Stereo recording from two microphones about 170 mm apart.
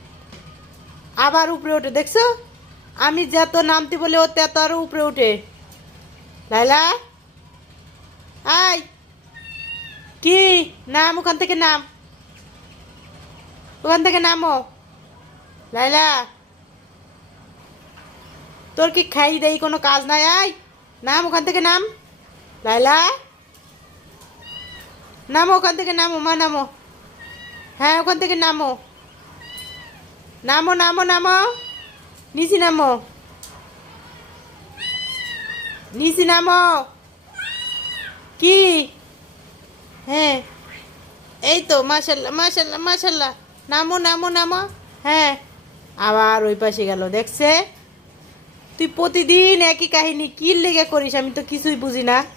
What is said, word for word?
আবার উপরে ওঠে, দেখছো? আমি যত নামতে বলে ও তত আরো উপরে উঠে। লাইলা, আই কি নাম, ওখান থেকে নাম, ওখান থেকে নামো। লাইলা, তোর কি খাই দেই কোনো কাজ নাই? আই নাম, ওখান থেকে নাম। লাইলা, নামো ওখান থেকে, নামো মা, নামো। হ্যাঁ, ওখান থেকে নামো, নামো নামো নামো, নিচে নামো, নিচে নামো। কি? হ্যাঁ, এই তো, মাশাল্লাহ মাশাল্লাহ মাশাল্লাহ। নামো নামো নামো। হ্যাঁ, আবার ওই পাশে গেল, দেখছে? তুই প্রতিদিন একই কাহিনী কি লেগে করিস, আমি তো কিছুই বুঝি না।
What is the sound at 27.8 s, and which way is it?
A woman's voice, 15° left (ahead or behind).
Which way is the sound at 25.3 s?
10° left (ahead or behind).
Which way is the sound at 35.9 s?
15° left (ahead or behind).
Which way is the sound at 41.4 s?
15° left (ahead or behind).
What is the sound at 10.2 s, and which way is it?
A woman's voice, 10° left (ahead or behind).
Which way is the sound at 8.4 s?
15° left (ahead or behind).